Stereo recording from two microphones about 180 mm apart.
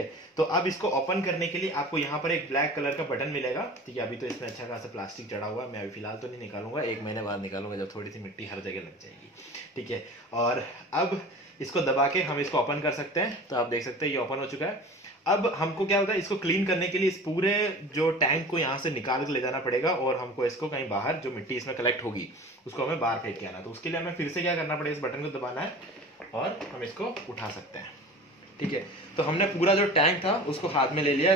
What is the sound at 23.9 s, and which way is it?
Speech, 10° left (ahead or behind).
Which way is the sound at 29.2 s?
30° left (ahead or behind).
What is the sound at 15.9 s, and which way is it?
Speech, 15° left (ahead or behind).